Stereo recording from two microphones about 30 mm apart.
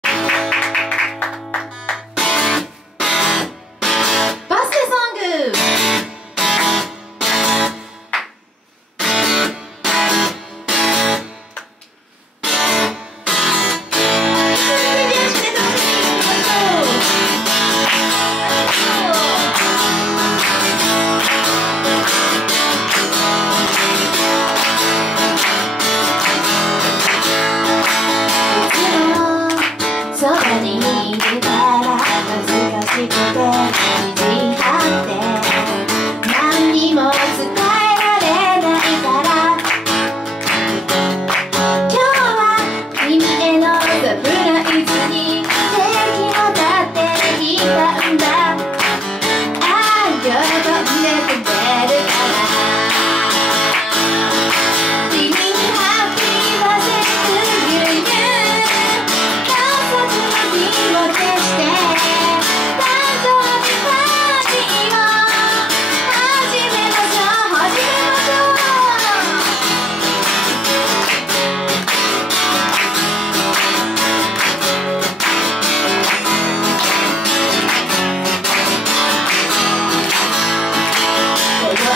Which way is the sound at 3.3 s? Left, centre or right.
Centre.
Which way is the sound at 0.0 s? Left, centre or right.
Centre.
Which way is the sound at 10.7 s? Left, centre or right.
Centre.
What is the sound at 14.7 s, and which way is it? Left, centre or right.
Music, centre.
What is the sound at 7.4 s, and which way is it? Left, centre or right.
Music, centre.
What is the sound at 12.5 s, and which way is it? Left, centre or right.
Music, centre.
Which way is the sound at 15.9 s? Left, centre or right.
Centre.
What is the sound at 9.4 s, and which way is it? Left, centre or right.
Music, centre.